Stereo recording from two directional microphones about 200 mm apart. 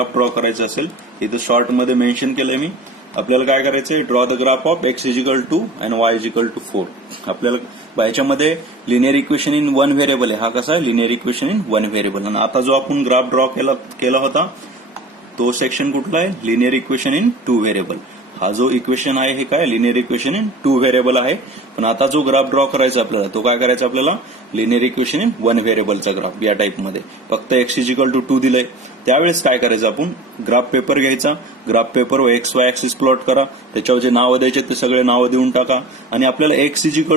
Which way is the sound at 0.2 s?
40° right (ahead or behind).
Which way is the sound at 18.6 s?
35° right (ahead or behind).